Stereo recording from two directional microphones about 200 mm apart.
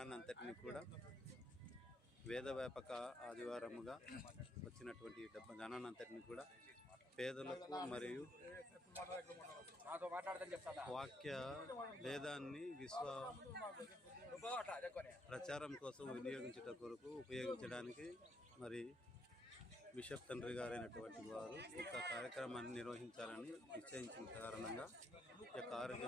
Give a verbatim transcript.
అంతటిని కూడా వేద వ్యాపక ఆదివారముగా వచ్చినటువంటి డబ్బు ధనాన్నంతటిని కూడా పేదలకు మరియు వాక్య వేదాన్ని విశ్వ ప్రచారం కోసం వినియోగించుట కొరకు ఉపయోగించడానికి మరి బిషప్ తండ్రి గారైనటువంటి వారు ఈ కార్యక్రమాన్ని నిర్వహించాలని నిశ్చయించిన కారణంగా ఈ యొక్క ఆరోగ్య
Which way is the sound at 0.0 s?
5° left (ahead or behind).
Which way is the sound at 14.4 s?
5° left (ahead or behind).